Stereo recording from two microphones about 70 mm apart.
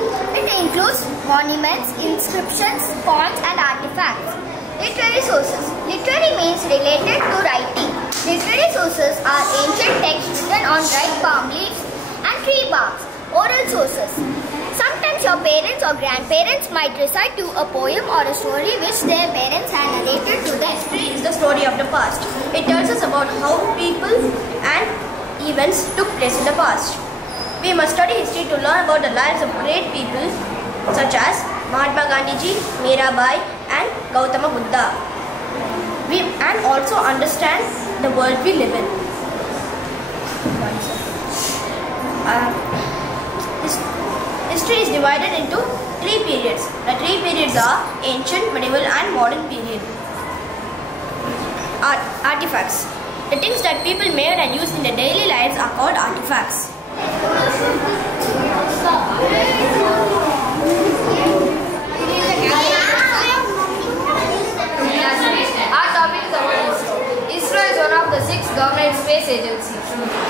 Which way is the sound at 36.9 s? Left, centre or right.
Centre.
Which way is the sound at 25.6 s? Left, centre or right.
Centre.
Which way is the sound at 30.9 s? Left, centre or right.
Centre.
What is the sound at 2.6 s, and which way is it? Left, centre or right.
A woman's voice, right.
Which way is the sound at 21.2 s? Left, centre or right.
Centre.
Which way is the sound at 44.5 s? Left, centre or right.
Centre.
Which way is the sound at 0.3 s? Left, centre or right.
Right.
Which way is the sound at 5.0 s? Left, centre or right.
Centre.